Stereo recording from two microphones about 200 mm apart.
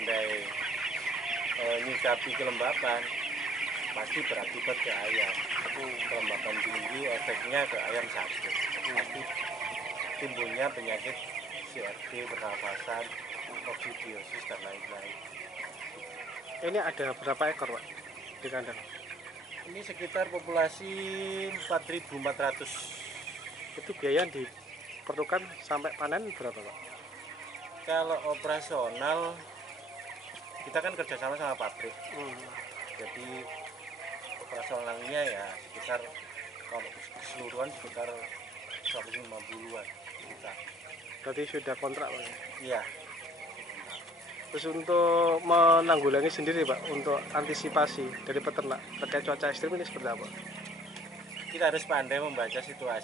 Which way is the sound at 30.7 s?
Centre (ahead or behind).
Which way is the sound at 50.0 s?
15° right (ahead or behind).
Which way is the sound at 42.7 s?
Centre (ahead or behind).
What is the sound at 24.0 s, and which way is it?
Speech, 5° right (ahead or behind).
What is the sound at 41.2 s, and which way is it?
Speech, 5° right (ahead or behind).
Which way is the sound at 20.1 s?
Centre (ahead or behind).